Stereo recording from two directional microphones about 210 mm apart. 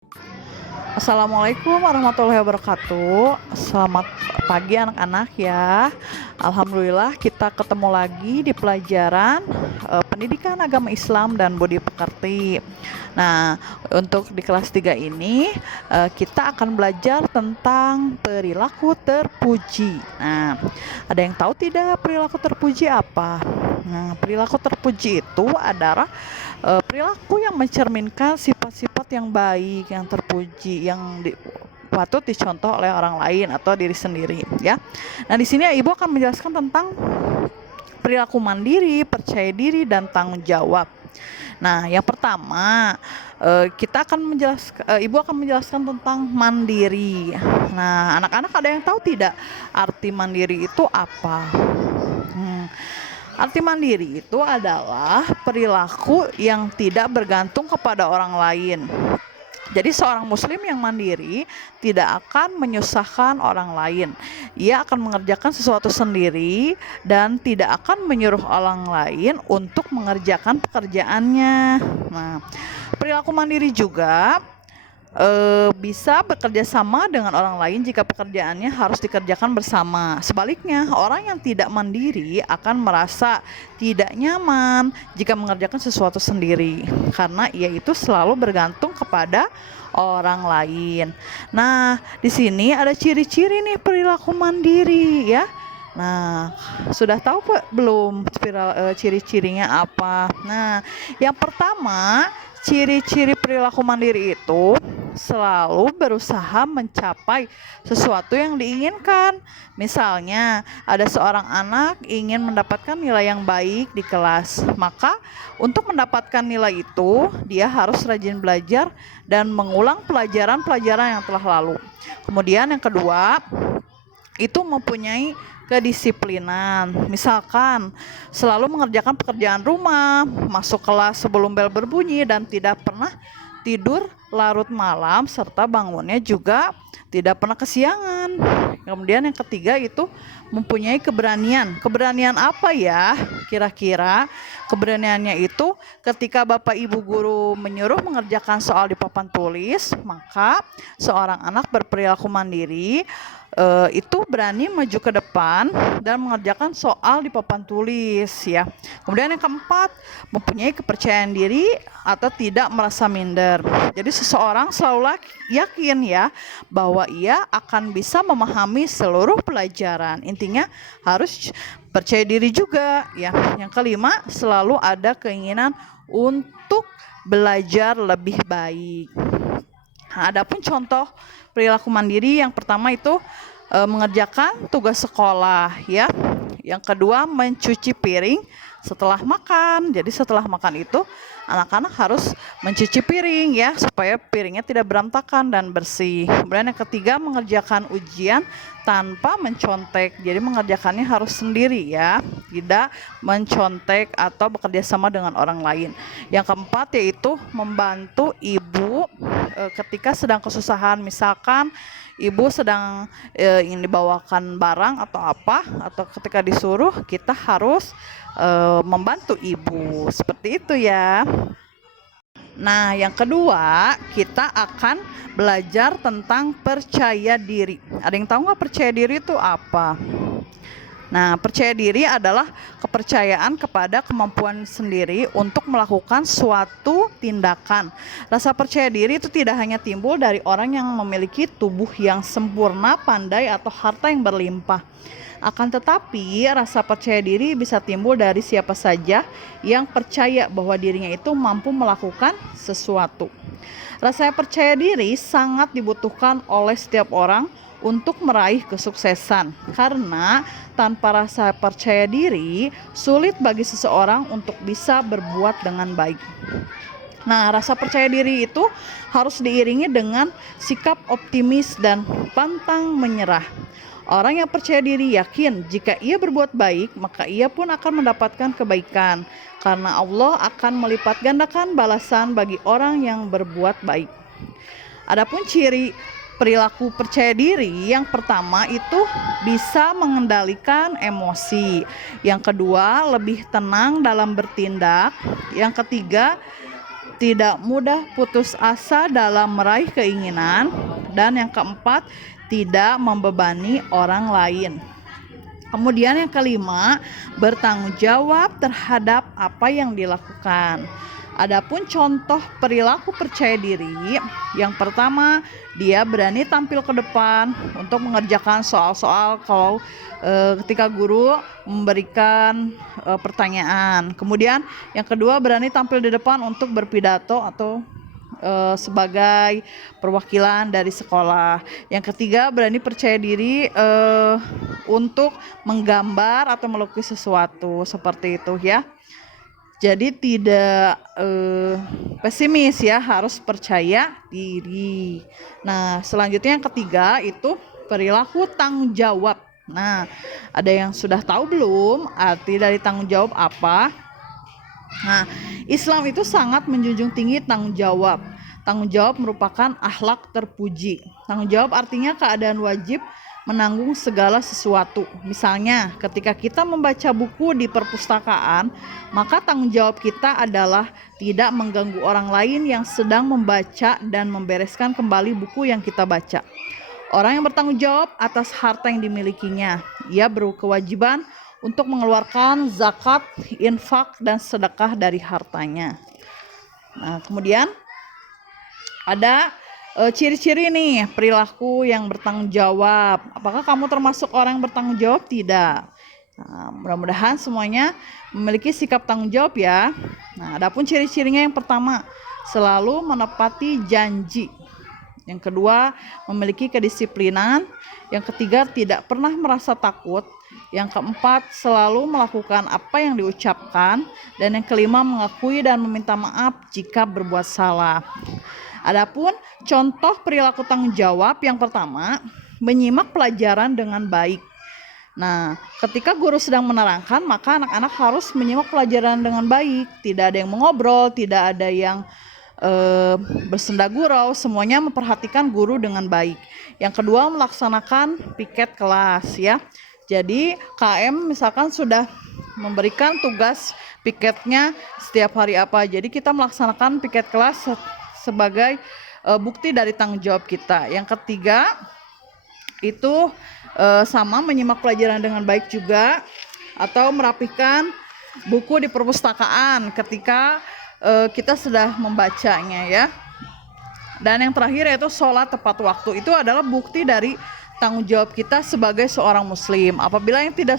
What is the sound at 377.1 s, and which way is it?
Speech, 40° right (ahead or behind).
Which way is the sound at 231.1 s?
50° right (ahead or behind).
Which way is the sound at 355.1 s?
45° right (ahead or behind).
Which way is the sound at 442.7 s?
45° right (ahead or behind).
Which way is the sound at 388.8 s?
35° right (ahead or behind).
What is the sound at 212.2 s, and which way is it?
Speech, 45° right (ahead or behind).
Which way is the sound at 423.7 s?
40° right (ahead or behind).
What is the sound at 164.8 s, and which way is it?
A child's voice, 50° right (ahead or behind).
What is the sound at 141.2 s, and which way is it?
Speech, 50° right (ahead or behind).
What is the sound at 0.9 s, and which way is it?
Speech, 40° right (ahead or behind).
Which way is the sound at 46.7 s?
45° right (ahead or behind).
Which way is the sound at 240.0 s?
35° right (ahead or behind).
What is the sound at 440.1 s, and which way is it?
A woman's voice, 30° right (ahead or behind).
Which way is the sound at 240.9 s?
20° right (ahead or behind).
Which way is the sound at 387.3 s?
35° right (ahead or behind).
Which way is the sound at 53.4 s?
50° right (ahead or behind).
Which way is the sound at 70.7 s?
50° right (ahead or behind).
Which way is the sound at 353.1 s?
40° right (ahead or behind).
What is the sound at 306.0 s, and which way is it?
A woman's voice, 40° right (ahead or behind).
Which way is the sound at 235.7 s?
50° right (ahead or behind).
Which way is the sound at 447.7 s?
35° right (ahead or behind).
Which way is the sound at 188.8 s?
45° right (ahead or behind).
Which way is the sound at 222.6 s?
40° right (ahead or behind).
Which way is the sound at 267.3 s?
35° right (ahead or behind).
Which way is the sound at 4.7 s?
50° right (ahead or behind).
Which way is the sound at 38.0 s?
50° right (ahead or behind).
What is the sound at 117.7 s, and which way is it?
Speech, 45° right (ahead or behind).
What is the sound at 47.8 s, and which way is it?
Speech, 50° right (ahead or behind).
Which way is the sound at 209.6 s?
45° right (ahead or behind).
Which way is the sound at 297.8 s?
35° right (ahead or behind).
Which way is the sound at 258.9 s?
40° right (ahead or behind).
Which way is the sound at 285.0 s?
45° right (ahead or behind).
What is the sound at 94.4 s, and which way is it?
Speech, 45° right (ahead or behind).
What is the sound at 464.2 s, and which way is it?
Speech, 45° right (ahead or behind).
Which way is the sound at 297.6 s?
20° right (ahead or behind).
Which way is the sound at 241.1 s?
35° right (ahead or behind).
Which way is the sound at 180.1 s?
45° right (ahead or behind).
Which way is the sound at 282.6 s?
40° right (ahead or behind).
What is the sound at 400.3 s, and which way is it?
Speech, 40° right (ahead or behind).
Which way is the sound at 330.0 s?
45° right (ahead or behind).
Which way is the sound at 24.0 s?
50° right (ahead or behind).